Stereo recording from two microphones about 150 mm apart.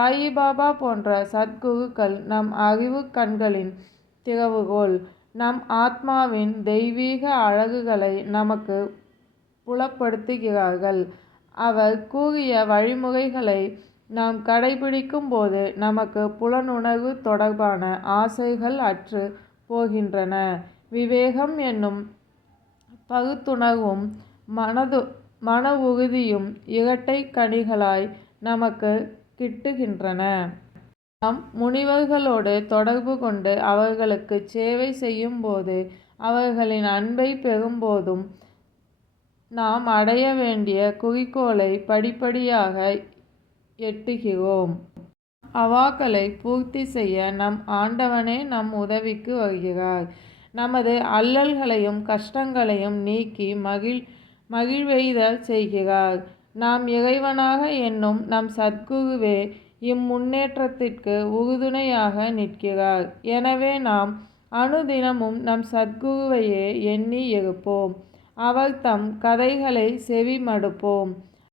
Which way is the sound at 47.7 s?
35° left (ahead or behind).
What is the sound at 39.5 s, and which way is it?
Speech, 30° left (ahead or behind).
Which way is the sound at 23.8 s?
25° left (ahead or behind).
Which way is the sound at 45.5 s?
35° left (ahead or behind).